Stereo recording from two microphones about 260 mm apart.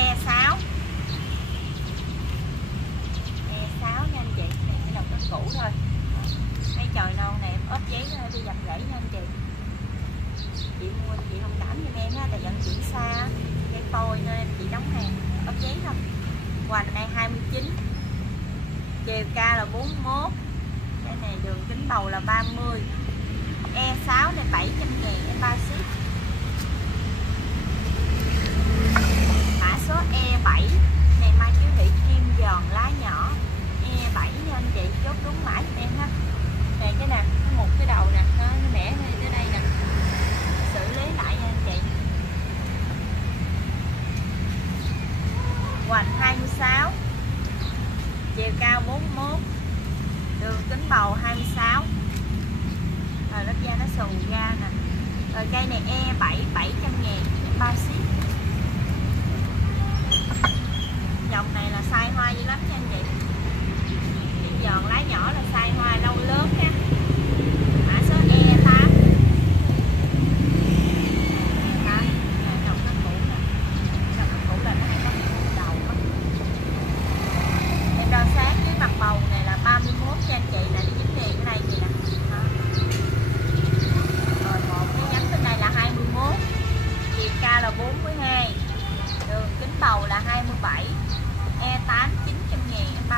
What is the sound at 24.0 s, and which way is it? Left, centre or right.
Vehicle, centre.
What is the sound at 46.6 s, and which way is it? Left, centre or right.
Cat, centre.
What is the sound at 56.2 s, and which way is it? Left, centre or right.
Speech, centre.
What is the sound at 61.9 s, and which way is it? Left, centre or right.
Speech, centre.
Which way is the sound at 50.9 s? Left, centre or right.
Centre.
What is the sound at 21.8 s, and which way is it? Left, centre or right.
Music, centre.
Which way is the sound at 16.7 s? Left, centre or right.
Centre.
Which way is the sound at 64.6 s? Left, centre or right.
Centre.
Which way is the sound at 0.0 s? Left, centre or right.
Centre.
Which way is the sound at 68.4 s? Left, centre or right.
Centre.